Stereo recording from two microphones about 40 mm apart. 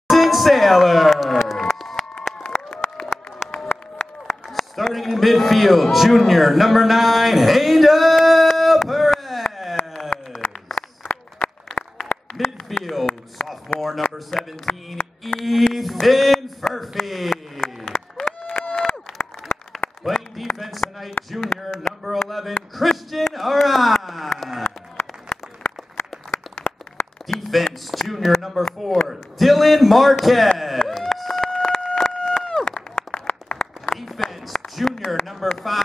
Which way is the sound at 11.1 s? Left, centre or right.
Left.